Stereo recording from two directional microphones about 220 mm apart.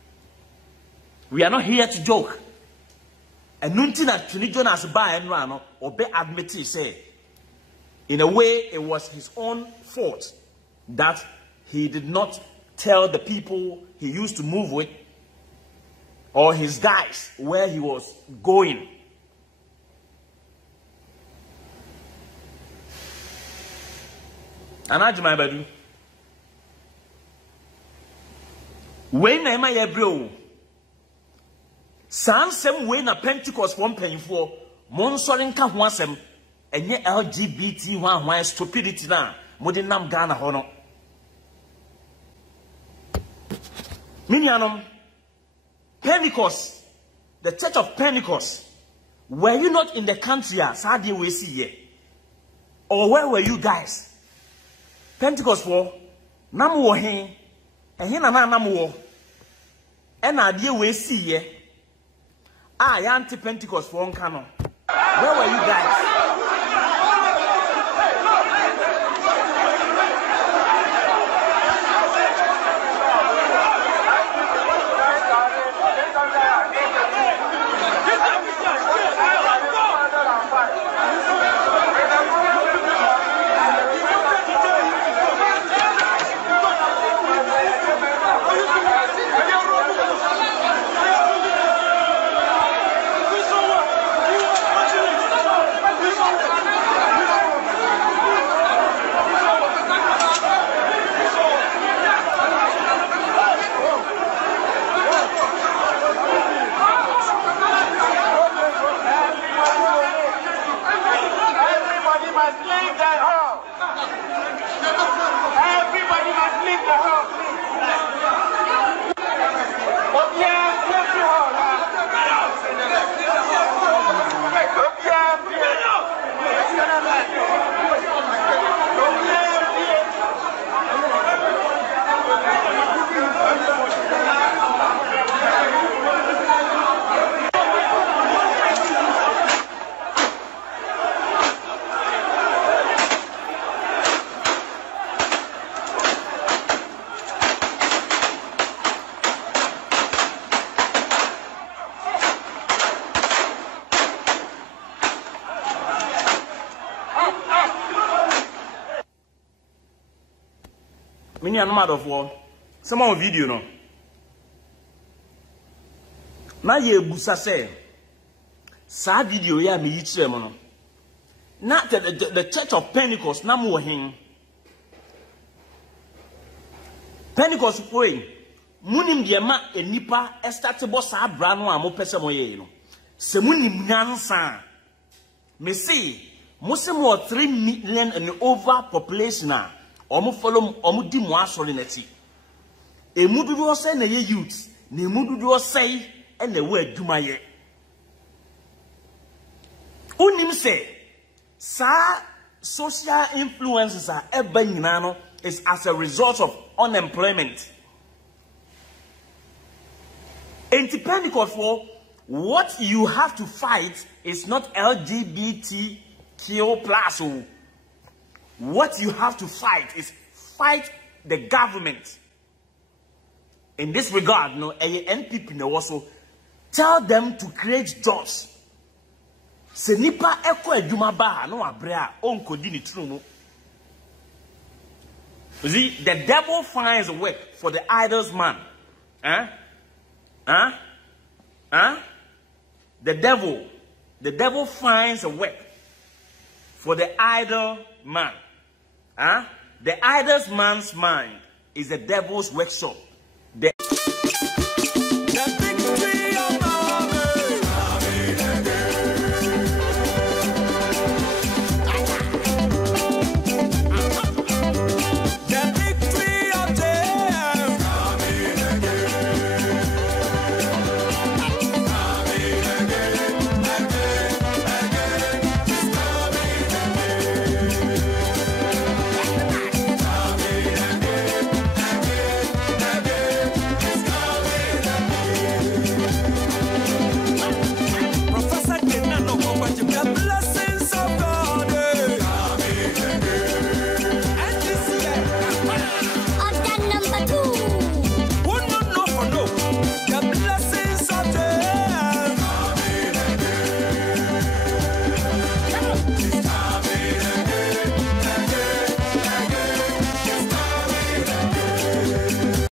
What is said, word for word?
We are not here to joke. And nothing that Trini Jonas by and run or be admitted say. In a way, it was his own fault that he did not tell the people he used to move with or his guys where he was going. Anajima Badu. When am I bro? Sansem when a Pentecost one paying for Monsorin can once and yet L G B T one why stupidity now. Modinam Ghana Hono. Minianum Pentecost, the church of Pentecost. Were you not in the country as how do we see here? Or where were you guys? Pentecost for Namu Hen and Hina Namu and I dear we see here. I anti Pentecost for one canon. Where were you guys? Mini no matter for some of video no. Na ye busa say sa video ya me yichire mo no. Na the, the, the Church of Pentecost na mo hin. Pentecost foi munim de ma enipa estart bo sa bra no a mo pese mo ye no. Se munim nyansa. Me see Muslim or three million and over population now. Omu follow omu di mo asori neti. E mudu do say na ye youth, ne mudu do say e na we adwuma ye. Unim say sa social influences are eba nyina no is as a result of unemployment. Enti Pentecost for what you have to fight is not L G B T Q plus. What you have to fight is fight the government. In this regard, no, N P P no also tell them to create jobs. Se nipa eko eduma ba no abrea onko di ni true. See, the devil finds a work for the idle man. Huh? Huh? Huh? The devil, the devil finds a work for the idle man. Huh? The idle man's mind is the devil's workshop. The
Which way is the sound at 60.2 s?
15° left (ahead or behind).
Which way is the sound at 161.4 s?
15° left (ahead or behind).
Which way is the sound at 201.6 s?
15° left (ahead or behind).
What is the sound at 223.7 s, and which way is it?
A woman's voice, 10° left (ahead or behind).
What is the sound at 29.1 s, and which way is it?
A man's voice, 5° left (ahead or behind).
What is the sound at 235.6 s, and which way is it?
A woman's voice, 10° left (ahead or behind).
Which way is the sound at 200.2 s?
15° left (ahead or behind).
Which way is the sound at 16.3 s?
15° left (ahead or behind).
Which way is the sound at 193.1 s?
15° left (ahead or behind).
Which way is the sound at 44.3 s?
15° left (ahead or behind).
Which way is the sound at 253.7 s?
Centre (ahead or behind).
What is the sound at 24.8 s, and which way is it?
A man's voice, 15° left (ahead or behind).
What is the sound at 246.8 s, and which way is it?
A man's voice, 10° left (ahead or behind).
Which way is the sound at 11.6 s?
15° left (ahead or behind).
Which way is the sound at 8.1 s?
15° left (ahead or behind).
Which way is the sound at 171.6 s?
15° left (ahead or behind).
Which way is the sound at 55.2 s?
15° left (ahead or behind).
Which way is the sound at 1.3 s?
5° left (ahead or behind).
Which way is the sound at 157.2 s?
10° right (ahead or behind).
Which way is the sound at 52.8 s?
15° left (ahead or behind).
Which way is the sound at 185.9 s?
15° left (ahead or behind).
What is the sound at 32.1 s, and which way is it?
A man's voice, 15° left (ahead or behind).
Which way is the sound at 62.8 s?
15° left (ahead or behind).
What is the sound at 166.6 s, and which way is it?
A woman's voice, 15° left (ahead or behind).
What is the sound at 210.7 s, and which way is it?
A woman's voice, 10° left (ahead or behind).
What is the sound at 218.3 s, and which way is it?
A man's voice, 15° left (ahead or behind).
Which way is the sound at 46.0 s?
15° left (ahead or behind).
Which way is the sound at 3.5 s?
15° left (ahead or behind).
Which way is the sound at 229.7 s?
15° left (ahead or behind).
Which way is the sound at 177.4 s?
15° left (ahead or behind).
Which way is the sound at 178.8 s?
15° left (ahead or behind).